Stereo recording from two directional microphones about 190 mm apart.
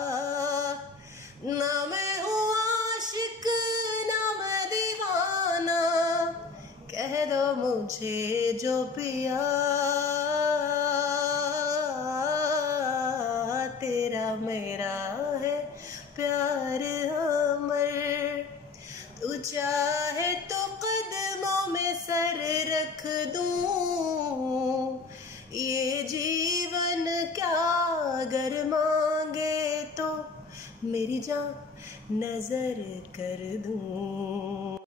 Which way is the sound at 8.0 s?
15° right (ahead or behind).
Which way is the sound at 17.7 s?
15° right (ahead or behind).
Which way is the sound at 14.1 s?
15° right (ahead or behind).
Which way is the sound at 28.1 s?
20° right (ahead or behind).